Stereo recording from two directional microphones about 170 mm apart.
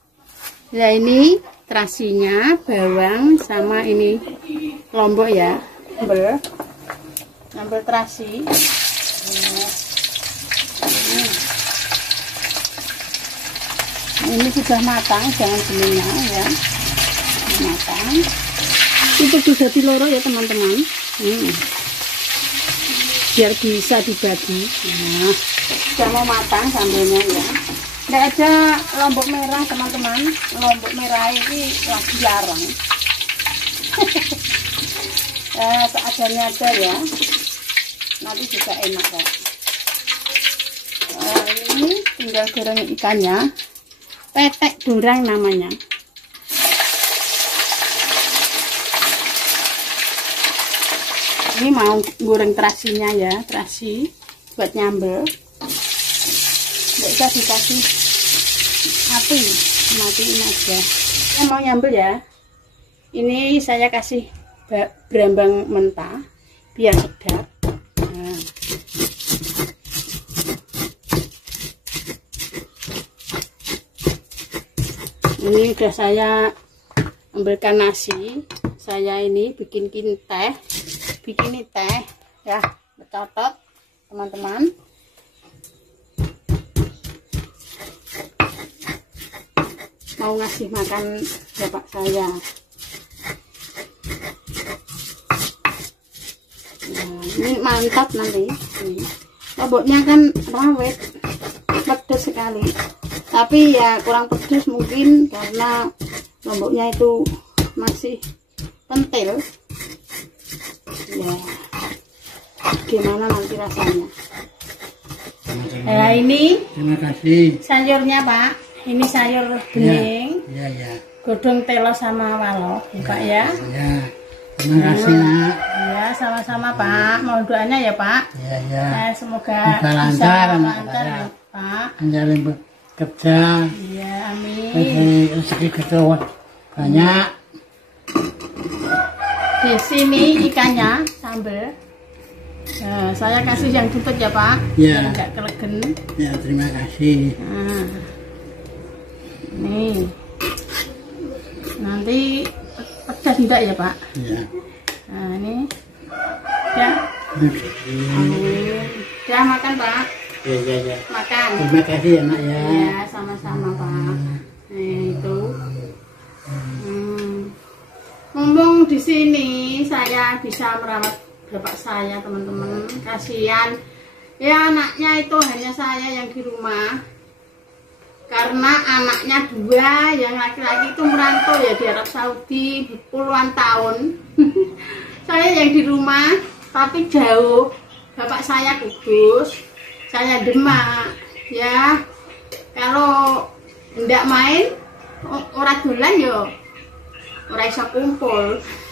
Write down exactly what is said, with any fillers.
Ya, ini terasinya, bawang sama ini lombok ya. Sambal, sambal terasi. Ini. Ini sudah matang, jangan semuanya ya. Matang. Itu sudah diloro ya teman-teman. Hmm. Biar bisa dibagi. Nah, sudah mau matang sambalnya ya. Tidak ada lombok merah teman-teman. Lombok merah ini lagi larang. eh, seadanya ada ya. Nanti juga enak kok. Nah, ini tinggal goreng ikannya. Petek dorang namanya. Ini mau goreng terasinya ya, terasi buat nyambel. Nggak usah dikasih api, matiin aja. Saya mau nyambel ya. Ini saya kasih berambang mentah biar sedap. Nah. Ini udah saya ambilkan nasi. Saya ini bikin teh, bikin teh ya, bercotot teman-teman. Mau ngasih makan bapak saya. Nah, ini mantap nanti. Ini lomboknya kan rawit, pedas sekali. Tapi ya kurang pedas mungkin karena lomboknya itu masih pentil. Ya, gimana nanti rasanya? Nah, ini terima kasih sayurnya Pak. Ini sayur bening, ya, ya, ya. Godong telo sama walo, ya, Pak ya. Ya, terima kasih Nak. Ya, sama-sama Pak. Mohon doanya ya Pak. Ya, ya. Nah, semoga bisa lancar, lancar ya Pak. Lancarin bekerja. Iya, amin. Rezeki kita banyak. Di sini ikannya sambal. Nah, saya kasih yang tutut ya Pak. Ya. Yang enggak kelegen. Ya, terima kasih. Nah. Nih, nanti pedas tidak ya Pak? Iya. Nah ini, ya. Udah makan Pak? Iya iya iya. Makan. Terima kasih ya Nak ya. Iya sama-sama Pak. Nah itu. Hmm. Ngomong di sini saya bisa merawat bapak saya teman-teman. Kasihan. Ya anaknya itu hanya saya yang di rumah. Karena anaknya dua, yang laki-laki itu merantau ya di Arab Saudi puluhan tahun. Saya yang di rumah, tapi jauh. Bapak saya Kudus, saya Demak. Ya, kalau tidak main, orang dolan yo, ora iso kumpul.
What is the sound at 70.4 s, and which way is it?
Rub, centre (ahead or behind).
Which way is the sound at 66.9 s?
5° left (ahead or behind).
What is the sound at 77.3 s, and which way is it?
Speech, 40° right (ahead or behind).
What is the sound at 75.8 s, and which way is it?
Speech, 25° right (ahead or behind).